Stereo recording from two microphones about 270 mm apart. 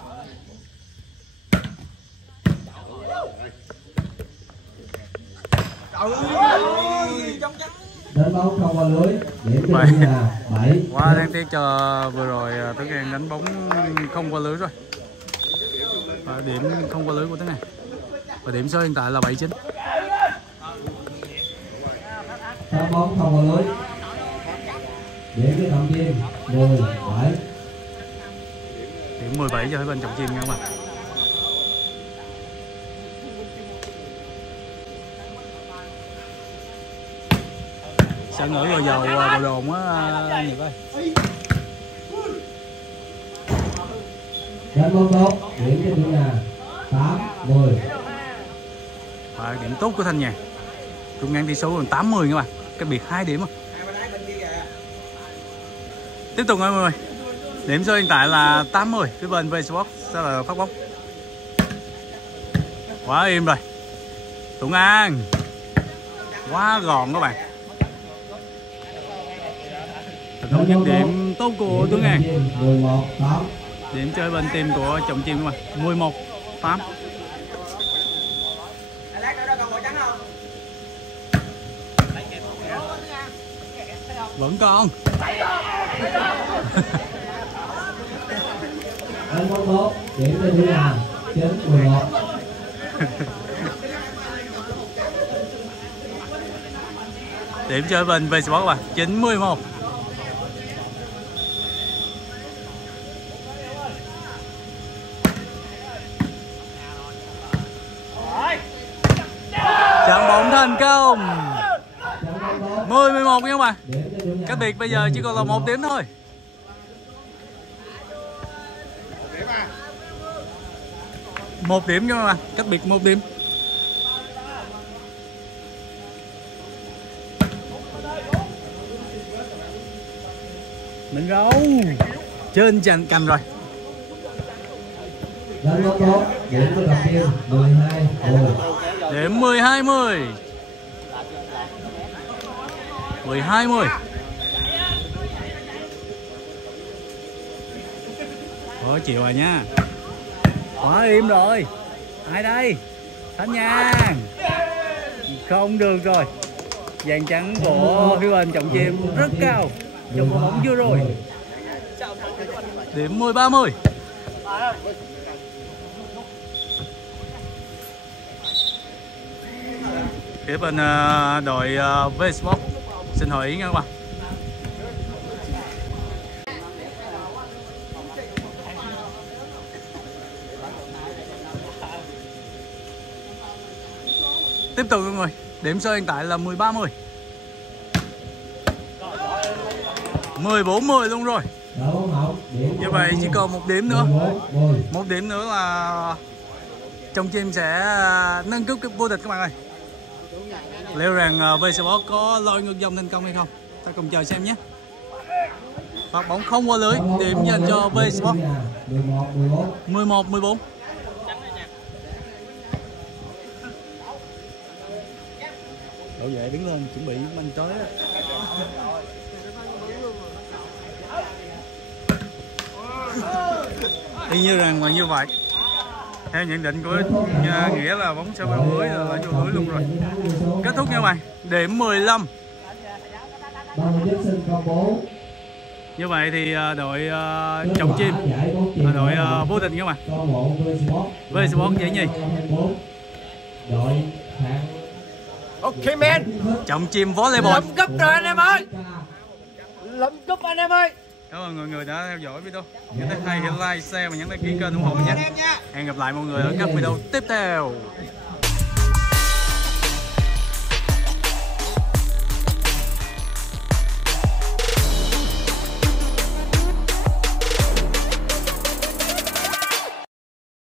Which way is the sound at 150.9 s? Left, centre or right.
Right.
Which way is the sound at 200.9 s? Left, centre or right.
Centre.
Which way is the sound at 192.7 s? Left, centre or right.
Centre.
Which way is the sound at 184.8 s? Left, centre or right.
Centre.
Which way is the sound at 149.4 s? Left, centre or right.
Left.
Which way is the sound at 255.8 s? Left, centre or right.
Centre.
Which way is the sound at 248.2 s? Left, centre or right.
Centre.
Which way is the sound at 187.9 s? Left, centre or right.
Centre.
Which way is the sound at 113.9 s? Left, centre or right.
Left.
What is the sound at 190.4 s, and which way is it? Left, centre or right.
A man's voice, centre.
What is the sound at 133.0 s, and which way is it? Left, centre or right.
A man's voice, centre.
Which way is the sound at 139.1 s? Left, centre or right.
Centre.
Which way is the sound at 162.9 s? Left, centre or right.
Centre.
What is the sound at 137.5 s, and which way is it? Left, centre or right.
A man's voice, centre.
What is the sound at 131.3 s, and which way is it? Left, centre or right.
Speech, right.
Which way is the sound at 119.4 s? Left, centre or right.
Left.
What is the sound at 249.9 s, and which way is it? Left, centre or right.
A man's voice, centre.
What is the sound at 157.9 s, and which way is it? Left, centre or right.
Speech, right.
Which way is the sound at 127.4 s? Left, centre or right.
Right.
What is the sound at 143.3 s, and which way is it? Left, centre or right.
A man's voice, centre.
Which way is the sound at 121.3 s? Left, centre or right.
Centre.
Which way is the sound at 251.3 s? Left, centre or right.
Centre.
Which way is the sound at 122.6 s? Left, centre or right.
Right.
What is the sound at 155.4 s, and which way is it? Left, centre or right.
Speech, right.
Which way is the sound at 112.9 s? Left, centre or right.
Centre.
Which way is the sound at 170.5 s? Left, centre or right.
Centre.